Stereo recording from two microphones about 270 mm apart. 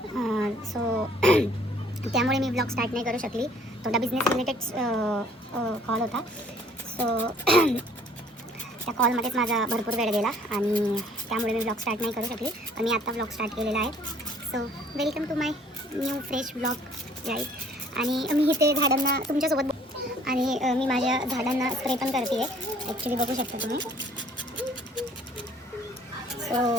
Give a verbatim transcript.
So त्यामुळे मी blog start नाही करू शकली. थोडा बिझनेस रिलेटेड कॉल होता. सो त्या कॉलमध्येच माझा भरपूर वेळ गेला आणि त्यामुळे मी ब्लॉग स्टार्ट नाही करू शकली. पण मी आत्ता ब्लॉग स्टार्ट केलेला आहे. So welcome to my new fresh blog guys. आणि मी इथे झाडांना तुमच्यासोबत आणि मी माझ्या झाडांना स्प्रे पण करते आहे. ॲक्च्युली बघू शकता तुम्ही. सो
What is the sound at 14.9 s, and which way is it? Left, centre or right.
Speech, centre.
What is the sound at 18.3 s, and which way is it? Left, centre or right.
Speech, right.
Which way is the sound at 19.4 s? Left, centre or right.
Centre.